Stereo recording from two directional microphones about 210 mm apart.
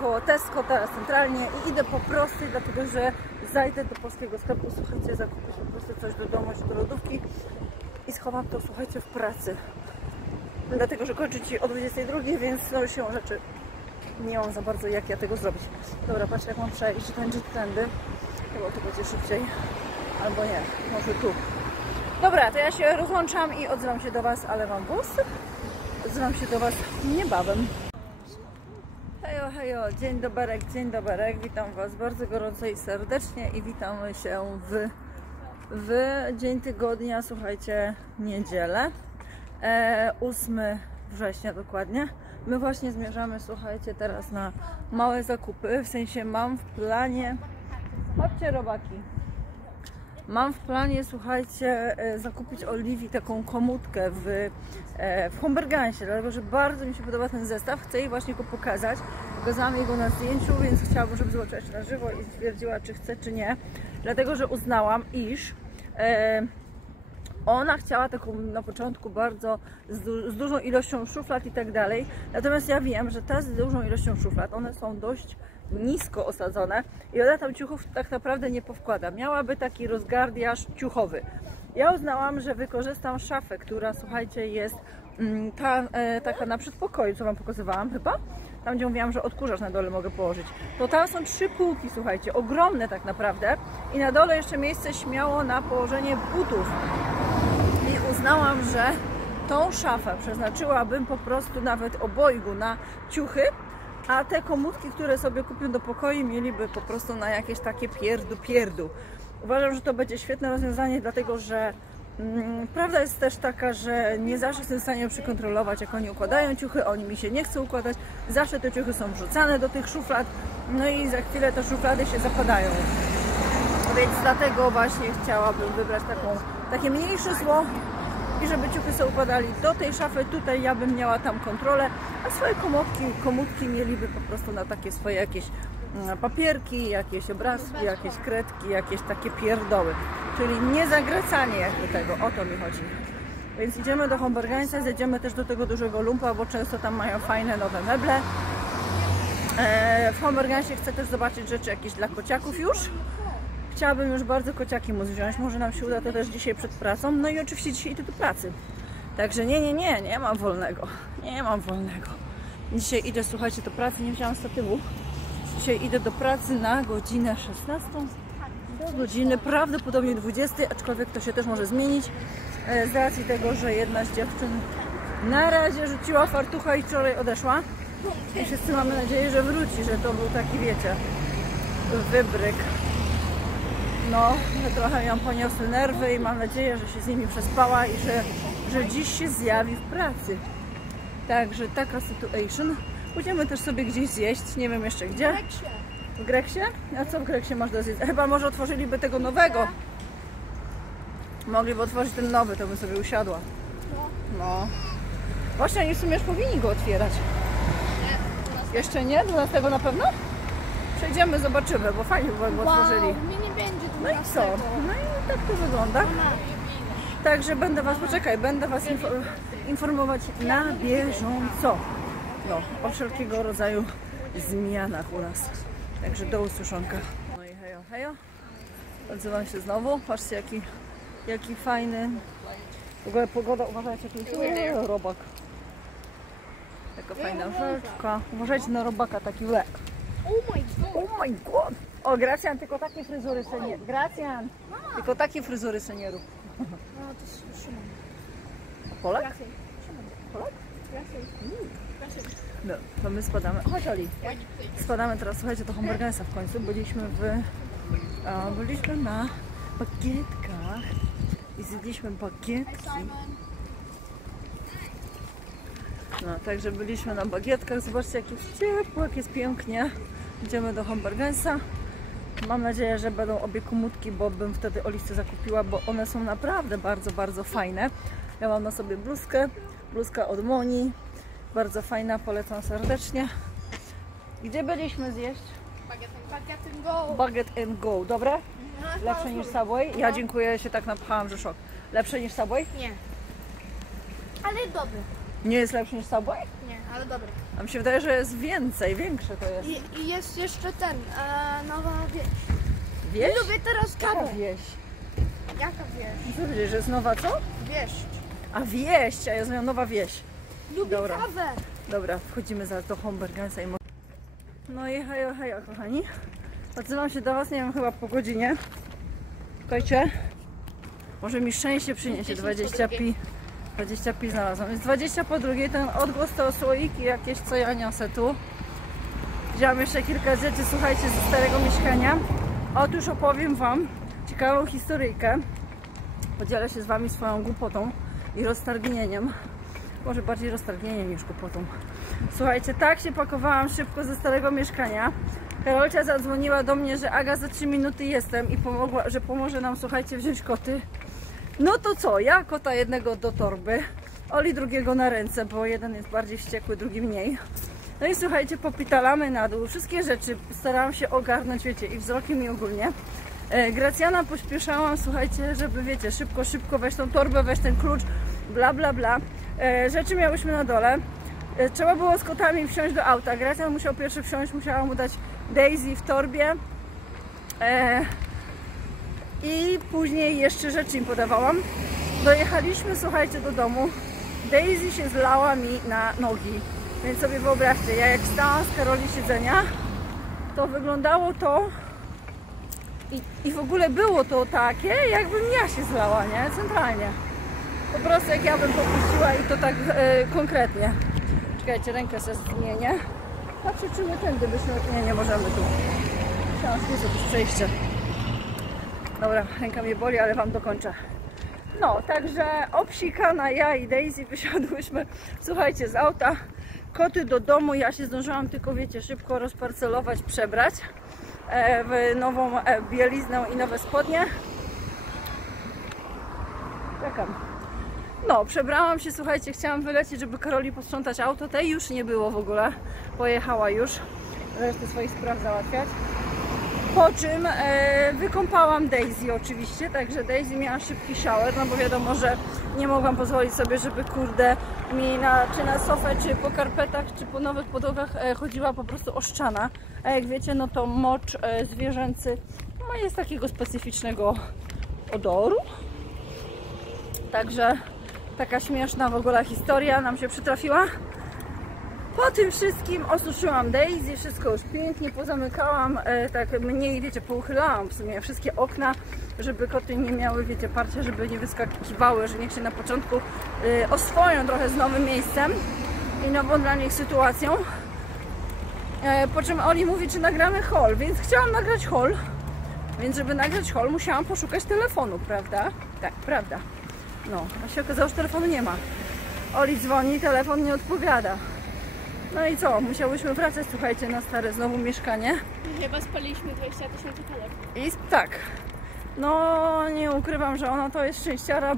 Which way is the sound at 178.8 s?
15° right (ahead or behind).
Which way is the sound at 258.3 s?
10° right (ahead or behind).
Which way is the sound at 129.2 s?
10° right (ahead or behind).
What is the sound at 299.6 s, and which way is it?
Speech, 20° right (ahead or behind).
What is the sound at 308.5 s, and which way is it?
Speech, 5° right (ahead or behind).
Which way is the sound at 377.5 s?
10° right (ahead or behind).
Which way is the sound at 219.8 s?
10° right (ahead or behind).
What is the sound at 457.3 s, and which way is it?
Speech, 5° left (ahead or behind).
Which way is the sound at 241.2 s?
10° right (ahead or behind).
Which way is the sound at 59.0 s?
10° left (ahead or behind).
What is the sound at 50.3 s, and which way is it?
Speech, 5° right (ahead or behind).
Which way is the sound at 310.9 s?
10° right (ahead or behind).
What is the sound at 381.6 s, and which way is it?
Vehicle, 40° right (ahead or behind).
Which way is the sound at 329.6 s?
5° right (ahead or behind).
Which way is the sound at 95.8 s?
15° right (ahead or behind).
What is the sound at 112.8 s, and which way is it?
A woman's voice, 10° right (ahead or behind).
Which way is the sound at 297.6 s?
Centre (ahead or behind).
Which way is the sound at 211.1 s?
5° right (ahead or behind).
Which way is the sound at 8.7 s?
15° right (ahead or behind).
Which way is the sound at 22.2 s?
10° right (ahead or behind).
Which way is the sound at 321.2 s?
5° right (ahead or behind).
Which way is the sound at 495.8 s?
30° right (ahead or behind).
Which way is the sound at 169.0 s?
5° left (ahead or behind).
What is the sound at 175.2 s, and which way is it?
Speech, 15° right (ahead or behind).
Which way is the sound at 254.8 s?
Centre (ahead or behind).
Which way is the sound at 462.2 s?
5° right (ahead or behind).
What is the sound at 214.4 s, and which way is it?
A woman's voice, 10° right (ahead or behind).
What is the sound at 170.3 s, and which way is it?
Speech, 10° right (ahead or behind).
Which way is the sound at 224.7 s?
5° right (ahead or behind).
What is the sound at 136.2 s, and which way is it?
Speech, 10° right (ahead or behind).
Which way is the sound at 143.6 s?
10° right (ahead or behind).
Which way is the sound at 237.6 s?
10° right (ahead or behind).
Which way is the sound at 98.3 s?
10° right (ahead or behind).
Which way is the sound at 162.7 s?
Centre (ahead or behind).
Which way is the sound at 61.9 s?
10° right (ahead or behind).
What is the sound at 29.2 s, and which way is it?
Speech, 5° right (ahead or behind).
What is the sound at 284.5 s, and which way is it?
Speech, centre (ahead or behind).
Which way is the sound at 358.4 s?
5° right (ahead or behind).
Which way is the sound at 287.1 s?
Centre (ahead or behind).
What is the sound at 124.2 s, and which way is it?
Speech, 10° right (ahead or behind).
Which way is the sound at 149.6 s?
5° right (ahead or behind).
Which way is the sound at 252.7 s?
5° right (ahead or behind).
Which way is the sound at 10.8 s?
10° right (ahead or behind).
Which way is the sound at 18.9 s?
15° right (ahead or behind).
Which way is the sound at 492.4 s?
10° right (ahead or behind).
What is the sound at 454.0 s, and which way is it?
Speech, 5° left (ahead or behind).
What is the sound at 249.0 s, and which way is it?
Speech, 10° right (ahead or behind).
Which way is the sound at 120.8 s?
10° right (ahead or behind).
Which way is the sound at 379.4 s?
10° right (ahead or behind).